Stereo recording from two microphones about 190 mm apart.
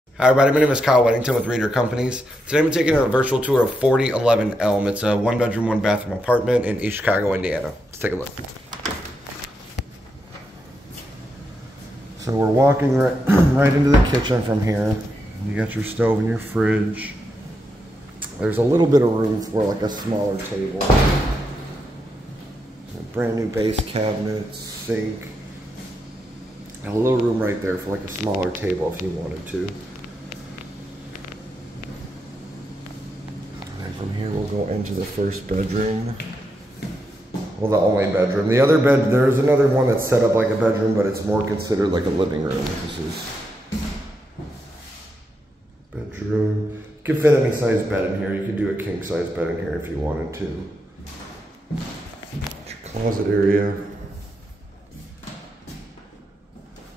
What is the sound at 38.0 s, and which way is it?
Speech, 15° right (ahead or behind).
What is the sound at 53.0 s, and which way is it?
Speech, 50° right (ahead or behind).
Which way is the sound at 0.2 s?
5° right (ahead or behind).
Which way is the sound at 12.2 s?
15° right (ahead or behind).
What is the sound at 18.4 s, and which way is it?
Speech, 10° right (ahead or behind).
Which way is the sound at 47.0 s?
10° right (ahead or behind).